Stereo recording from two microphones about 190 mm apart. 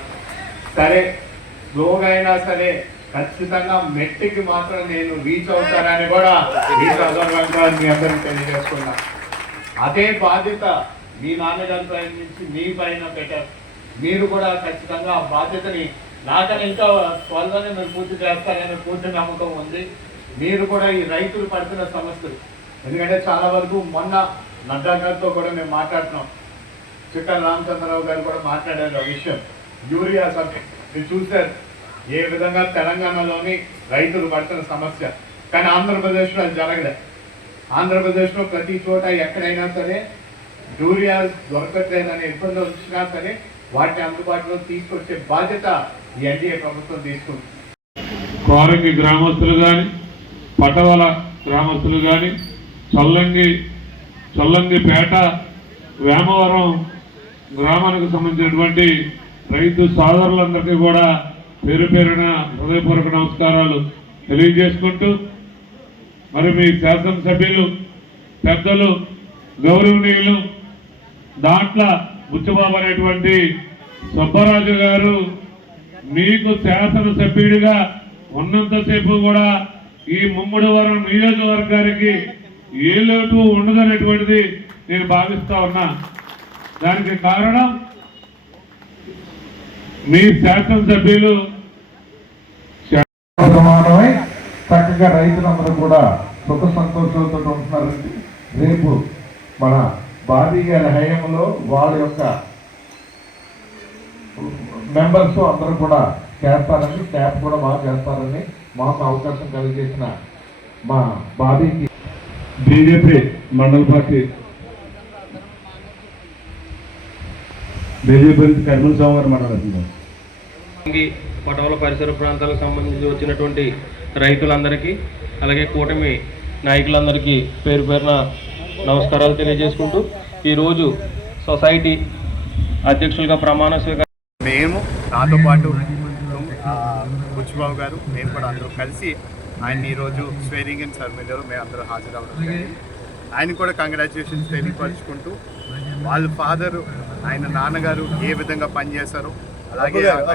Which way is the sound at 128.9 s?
40° left (ahead or behind).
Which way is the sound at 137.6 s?
Centre (ahead or behind).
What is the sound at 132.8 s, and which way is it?
A man's voice, 35° left (ahead or behind).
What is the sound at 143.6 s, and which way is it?
Speech, 5° left (ahead or behind).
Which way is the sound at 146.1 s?
5° left (ahead or behind).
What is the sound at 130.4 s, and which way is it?
Speech, 20° left (ahead or behind).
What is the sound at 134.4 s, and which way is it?
Speech, 5° left (ahead or behind).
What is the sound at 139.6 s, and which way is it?
Speech, centre (ahead or behind).